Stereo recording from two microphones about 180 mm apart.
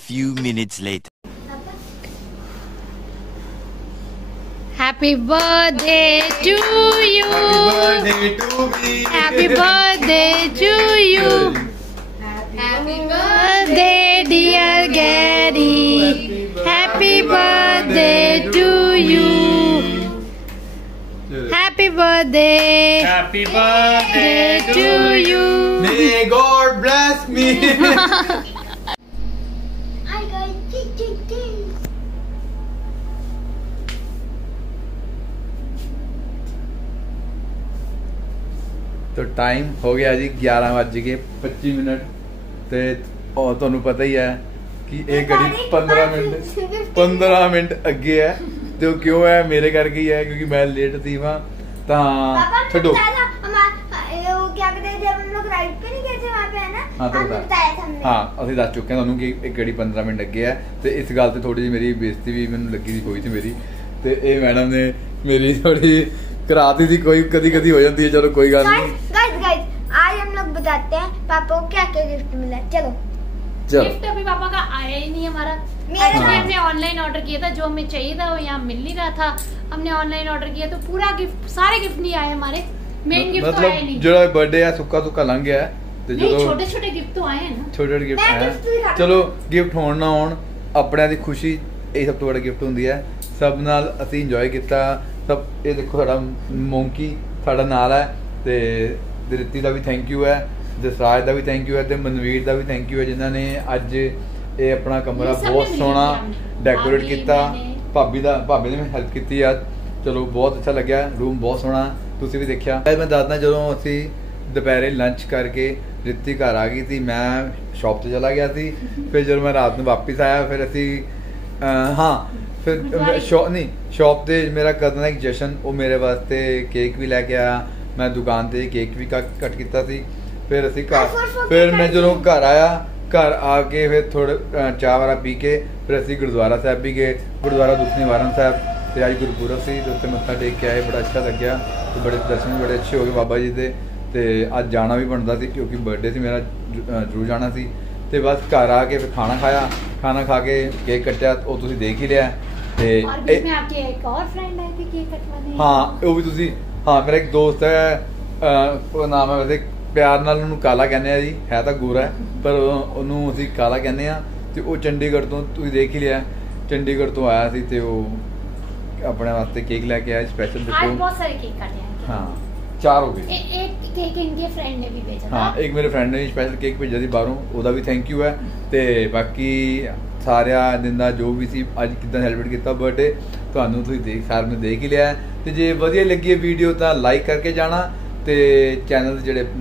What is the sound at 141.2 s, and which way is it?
A man's voice, 5° left (ahead or behind).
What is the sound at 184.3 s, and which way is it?
Speech, 5° left (ahead or behind).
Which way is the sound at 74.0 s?
Centre (ahead or behind).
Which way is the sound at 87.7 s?
Centre (ahead or behind).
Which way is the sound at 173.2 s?
15° right (ahead or behind).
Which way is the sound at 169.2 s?
5° left (ahead or behind).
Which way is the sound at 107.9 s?
Centre (ahead or behind).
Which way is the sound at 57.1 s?
15° right (ahead or behind).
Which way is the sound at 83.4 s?
Centre (ahead or behind).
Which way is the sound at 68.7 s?
Centre (ahead or behind).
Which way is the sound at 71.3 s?
Centre (ahead or behind).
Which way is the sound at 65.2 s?
35° left (ahead or behind).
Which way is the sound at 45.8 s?
10° right (ahead or behind).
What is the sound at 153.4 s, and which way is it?
A woman's voice, 15° right (ahead or behind).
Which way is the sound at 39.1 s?
5° left (ahead or behind).